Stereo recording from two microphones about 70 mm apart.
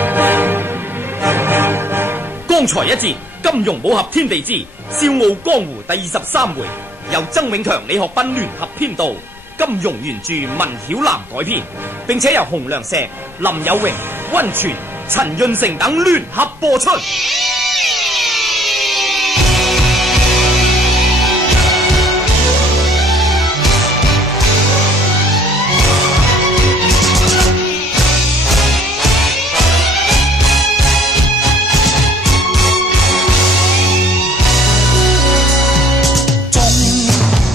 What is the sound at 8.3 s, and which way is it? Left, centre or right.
Speech, right.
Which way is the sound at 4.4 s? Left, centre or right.
Right.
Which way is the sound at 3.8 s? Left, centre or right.
Centre.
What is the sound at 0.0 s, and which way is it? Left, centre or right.
Music, right.